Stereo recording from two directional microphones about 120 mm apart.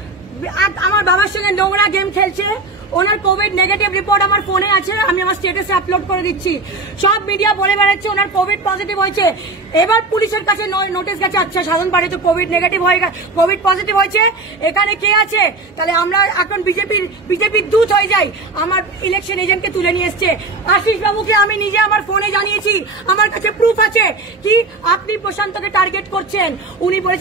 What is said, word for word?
আমার বাবার সঙ্গে নোংরা গেম খেলছে। ওনার কোভিড নেগেটিভ রিপোর্ট আমার ফোনে আছে, আমি আমার স্ট্যাটাসে আপলোড করে দিচ্ছি। সব মিডিয়া বলে বেড়াচ্ছে ওনার কোভিড পজিটিভ হয়েছে। এবার পুলিশের কাছে নোটিশ গেছে, আচ্ছা সাধন পাড়ে তো কোভিড নেগেটিভ হয়ে গেছে, কোভিড পজিটিভ হয়েছে, এখানে কে আছে? তাহলে আমরা এখন বিজেপির বিজেপির দূত হয়ে যাই। আমার ইলেকশন এজেন্টকে তুলে নিয়ে এসছে। আশিস বাবুকে আমি নিজে আমার ফোনে জানিয়েছি, আমার কাছে প্রুফ আছে কি আপনি প্রশান্তকে টার্গেট করছেন। উনি বলেছেন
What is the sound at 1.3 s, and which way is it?
A woman's voice, 35° left (ahead or behind).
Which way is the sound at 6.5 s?
35° left (ahead or behind).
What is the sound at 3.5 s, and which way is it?
A woman's voice, 30° left (ahead or behind).